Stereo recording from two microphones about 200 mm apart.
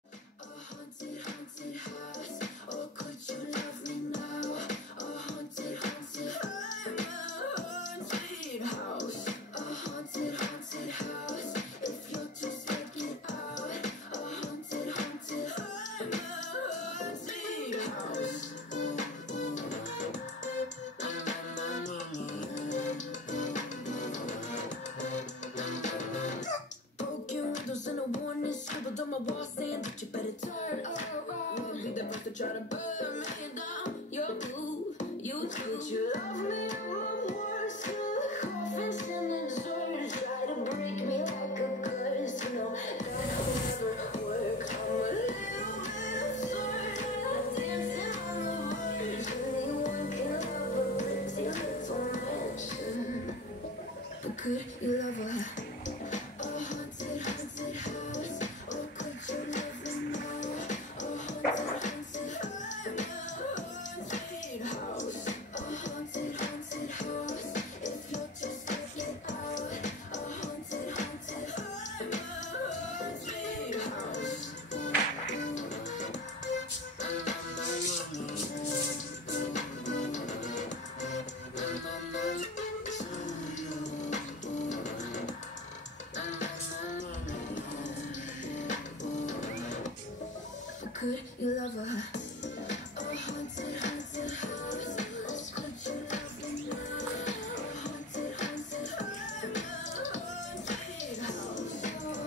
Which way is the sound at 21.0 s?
35° left (ahead or behind).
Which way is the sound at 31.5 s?
40° left (ahead or behind).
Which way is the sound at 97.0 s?
40° left (ahead or behind).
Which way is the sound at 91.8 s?
35° left (ahead or behind).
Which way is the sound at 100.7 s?
35° left (ahead or behind).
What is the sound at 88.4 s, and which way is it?
Music, 40° left (ahead or behind).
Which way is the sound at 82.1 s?
35° left (ahead or behind).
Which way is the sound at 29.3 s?
35° left (ahead or behind).